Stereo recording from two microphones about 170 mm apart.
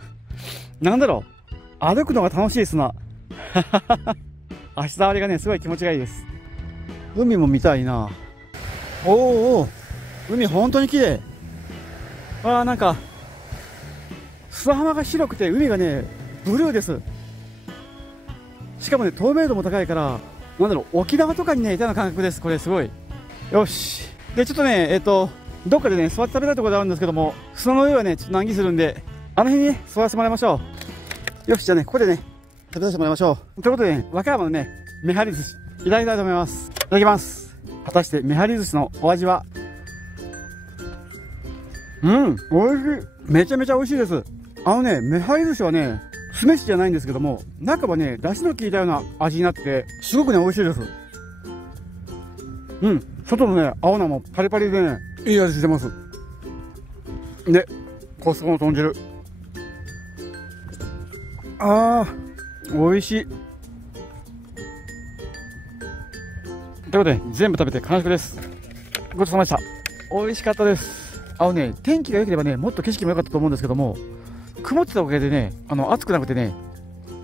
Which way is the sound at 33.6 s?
10° right (ahead or behind).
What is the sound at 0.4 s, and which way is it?
Music, 5° right (ahead or behind).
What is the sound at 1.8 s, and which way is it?
Speech, 15° right (ahead or behind).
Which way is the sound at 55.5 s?
15° right (ahead or behind).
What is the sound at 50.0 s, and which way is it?
Speech, 25° right (ahead or behind).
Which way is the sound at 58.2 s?
15° right (ahead or behind).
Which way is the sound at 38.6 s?
15° right (ahead or behind).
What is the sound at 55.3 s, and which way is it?
Speech, 30° right (ahead or behind).